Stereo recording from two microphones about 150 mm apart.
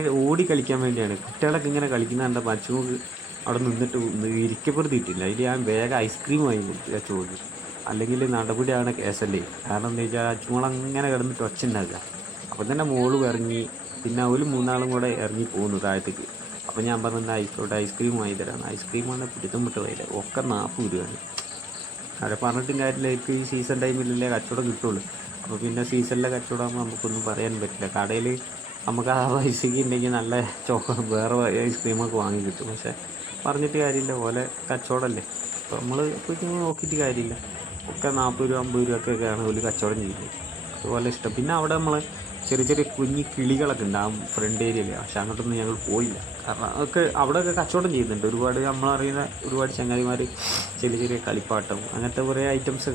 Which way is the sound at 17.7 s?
15° right (ahead or behind).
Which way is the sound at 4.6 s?
15° right (ahead or behind).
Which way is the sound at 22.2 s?
15° right (ahead or behind).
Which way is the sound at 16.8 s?
15° right (ahead or behind).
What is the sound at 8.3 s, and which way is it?
Speech, 15° right (ahead or behind).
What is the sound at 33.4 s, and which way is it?
Speech, 15° right (ahead or behind).